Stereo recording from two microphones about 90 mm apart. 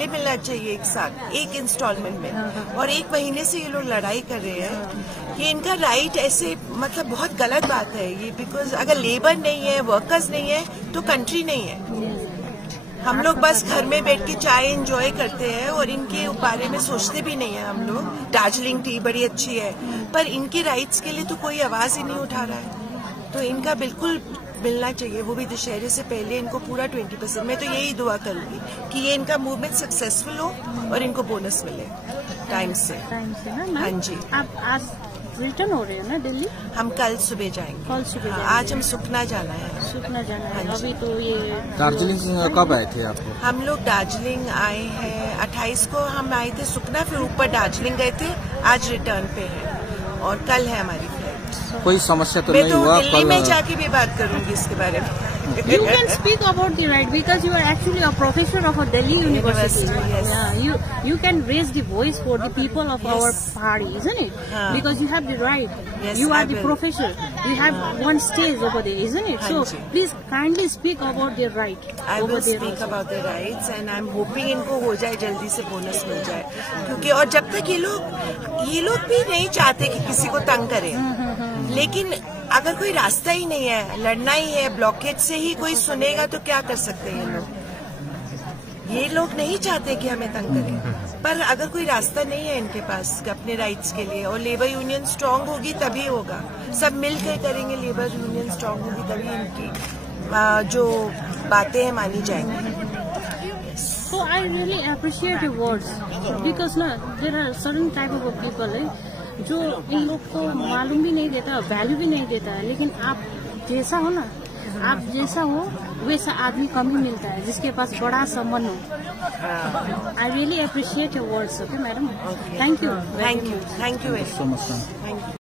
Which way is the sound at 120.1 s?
50° left (ahead or behind).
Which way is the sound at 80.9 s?
40° left (ahead or behind).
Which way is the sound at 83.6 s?
Centre (ahead or behind).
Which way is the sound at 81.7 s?
Centre (ahead or behind).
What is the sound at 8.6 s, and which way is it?
Speech, centre (ahead or behind).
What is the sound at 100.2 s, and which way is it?
Speech, centre (ahead or behind).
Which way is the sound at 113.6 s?
25° left (ahead or behind).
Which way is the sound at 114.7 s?
35° left (ahead or behind).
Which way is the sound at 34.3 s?
45° left (ahead or behind).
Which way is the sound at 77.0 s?
Centre (ahead or behind).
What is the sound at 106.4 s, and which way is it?
Speech, 40° left (ahead or behind).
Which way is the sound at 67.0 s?
30° left (ahead or behind).